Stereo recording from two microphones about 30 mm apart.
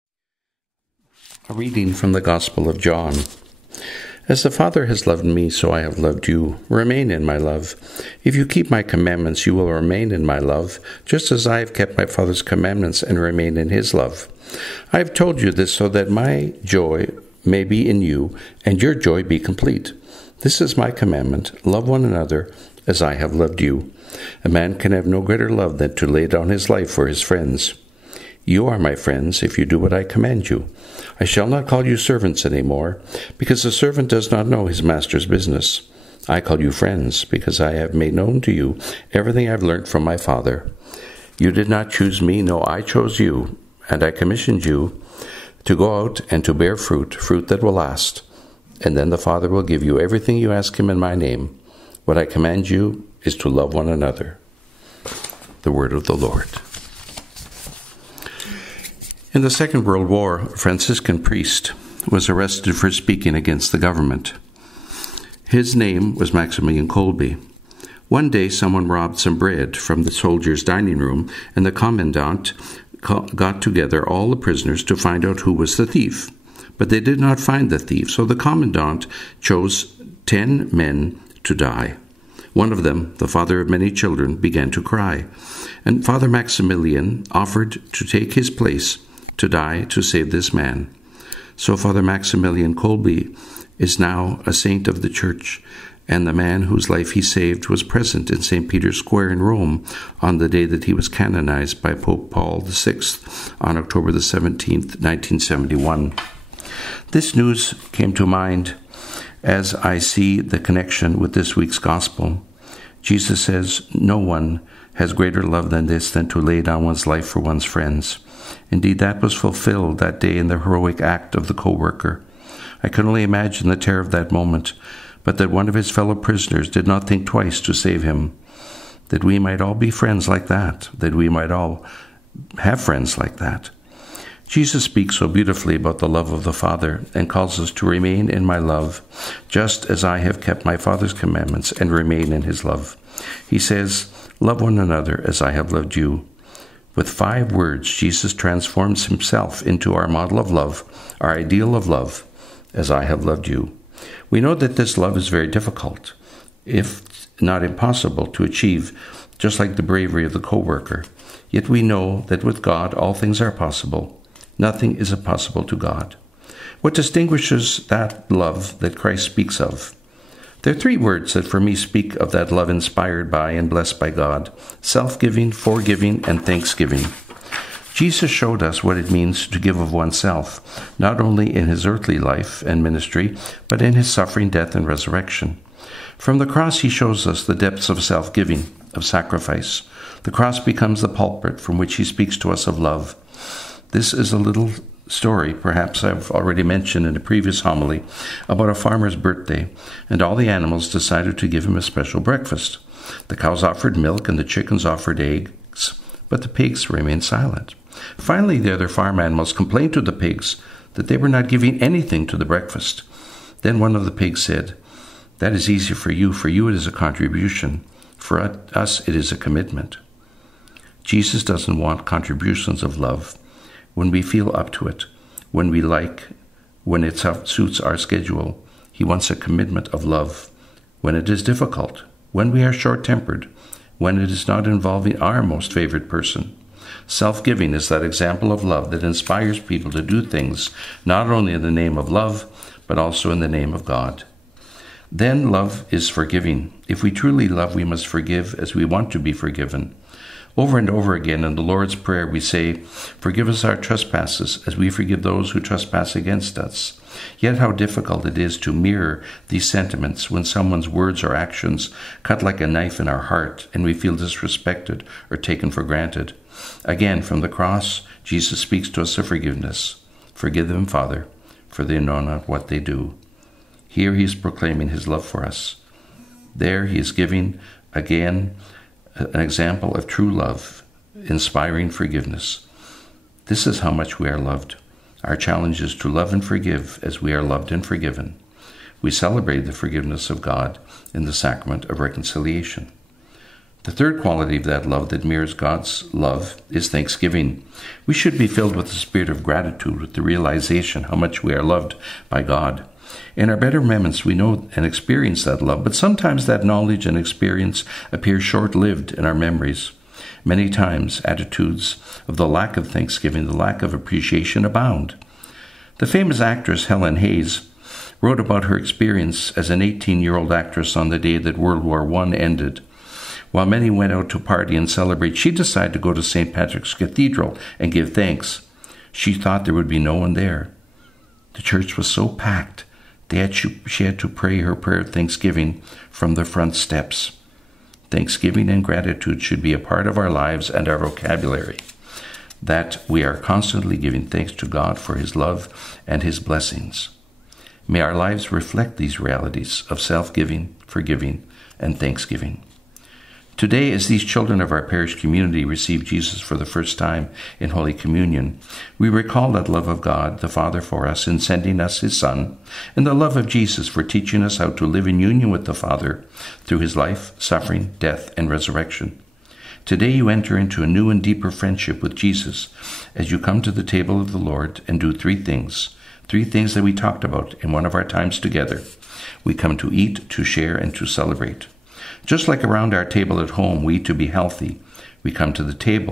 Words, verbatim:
A reading from the Gospel of John. As the Father has loved me, so I have loved you. Remain in my love. If you keep my commandments, you will remain in my love, just as I have kept my Father's commandments and remain in his love. I have told you this so that my joy may be in you, and your joy be complete. This is my commandment: love one another as I have loved you. A man can have no greater love than to lay down his life for his friends. You are my friends if you do what I command you. I shall not call you servants any more, because the servant does not know his master's business. I call you friends, because I have made known to you everything I have learned from my Father. You did not choose me, no, I chose you, and I commissioned you to go out and to bear fruit, fruit that will last. And then the Father will give you everything you ask him in my name. What I command you is to love one another. The word of the Lord. In the Second World War, a Franciscan priest was arrested for speaking against the government. His name was Maximilian Kolbe. One day someone robbed some bread from the soldiers' dining room, and the commandant got together all the prisoners to find out who was the thief. But they did not find the thief, so the commandant chose ten men to die. One of them, the father of many children, began to cry, and Father Maximilian offered to take his place to die to save this man. So Father Maximilian Kolbe is now a saint of the Church, and the man whose life he saved was present in Saint Peter's Square in Rome on the day that he was canonized by Pope Paul the Sixth on October the seventeenth, nineteen seventy-one. This news came to mind as I see the connection with this week's Gospel. Jesus says, "No one has greater love than this, than to lay down one's life for one's friends." Indeed, that was fulfilled that day in the heroic act of the co-worker. I can only imagine the terror of that moment, but that one of his fellow prisoners did not think twice to save him. That we might all be friends like that, that we might all have friends like that. Jesus speaks so beautifully about the love of the Father and calls us to remain in my love, just as I have kept my Father's commandments and remain in his love. He says, "Love one another as I have loved you." With five words, Jesus transforms himself into our model of love, our ideal of love, as I have loved you. We know that this love is very difficult, if not impossible, to achieve, just like the bravery of the co-worker. Yet we know that with God all things are possible. Nothing is impossible to God. What distinguishes that love that Christ speaks of? There are three words that for me speak of that love inspired by and blessed by God: self-giving, forgiving, and thanksgiving. Jesus showed us what it means to give of oneself, not only in his earthly life and ministry, but in his suffering, death, and resurrection. From the cross, he shows us the depths of self-giving, of sacrifice. The cross becomes the pulpit from which he speaks to us of love. This is a little story, perhaps I've already mentioned in a previous homily, about a farmer's birthday, and all the animals decided to give him a special breakfast. The cows offered milk and the chickens offered eggs, but the pigs remained silent. Finally, the other farm animals complained to the pigs that they were not giving anything to the breakfast. Then one of the pigs said, "That is easy for you. For you it is a contribution. For us it is a commitment." Jesus doesn't want contributions of love when we feel up to it, when we like, when it suits our schedule. He wants a commitment of love when it is difficult, when we are short-tempered, when it is not involving our most favored person. Self-giving is that example of love that inspires people to do things not only in the name of love, but also in the name of God. Then love is forgiving. If we truly love, we must forgive as we want to be forgiven. Over and over again in the Lord's Prayer we say, "Forgive us our trespasses as we forgive those who trespass against us." Yet how difficult it is to mirror these sentiments when someone's words or actions cut like a knife in our heart and we feel disrespected or taken for granted. Again, from the cross, Jesus speaks to us of forgiveness. "Forgive them, Father, for they know not what they do." Here he is proclaiming his love for us. There he is giving, again, an example of true love, inspiring forgiveness. This is how much we are loved. Our challenge is to love and forgive as we are loved and forgiven. We celebrate the forgiveness of God in the sacrament of reconciliation. The third quality of that love that mirrors God's love is thanksgiving. We should be filled with the spirit of gratitude, with the realization how much we are loved by God. In our better moments, we know and experience that love, but sometimes that knowledge and experience appear short-lived in our memories. Many times, attitudes of the lack of thanksgiving, the lack of appreciation abound. The famous actress Helen Hayes wrote about her experience as an eighteen-year-old actress on the day that World War One ended. While many went out to party and celebrate, she decided to go to Saint Patrick's Cathedral and give thanks. She thought there would be no one there. The church was so packed that she had to pray her prayer of thanksgiving from the front steps. Thanksgiving and gratitude should be a part of our lives and our vocabulary, that we are constantly giving thanks to God for his love and his blessings. May our lives reflect these realities of self-giving, forgiving, and thanksgiving. Today, as these children of our parish community receive Jesus for the first time in Holy Communion, we recall that love of God, the Father, for us in sending us his Son, and the love of Jesus for teaching us how to live in union with the Father through his life, suffering, death, and resurrection. Today you enter into a new and deeper friendship with Jesus as you come to the table of the Lord and do three things, three things that we talked about in one of our times together. We come to eat, to share, and to celebrate. Just like around our table at home, we eat to be healthy. We come to the table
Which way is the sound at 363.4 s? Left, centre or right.
Centre.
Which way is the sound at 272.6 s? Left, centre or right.
Centre.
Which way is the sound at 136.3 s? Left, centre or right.
Centre.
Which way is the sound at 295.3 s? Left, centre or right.
Centre.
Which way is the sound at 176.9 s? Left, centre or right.
Left.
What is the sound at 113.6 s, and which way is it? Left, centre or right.
Speech, centre.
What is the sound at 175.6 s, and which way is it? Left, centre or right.
Speech, centre.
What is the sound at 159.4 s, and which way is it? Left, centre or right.
Speech, centre.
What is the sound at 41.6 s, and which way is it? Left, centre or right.
Speech, centre.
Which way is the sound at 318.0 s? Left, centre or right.
Centre.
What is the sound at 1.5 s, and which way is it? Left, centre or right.
Speech, centre.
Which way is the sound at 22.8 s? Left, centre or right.
Centre.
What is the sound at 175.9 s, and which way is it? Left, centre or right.
Speech, centre.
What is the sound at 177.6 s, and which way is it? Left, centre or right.
Speech, centre.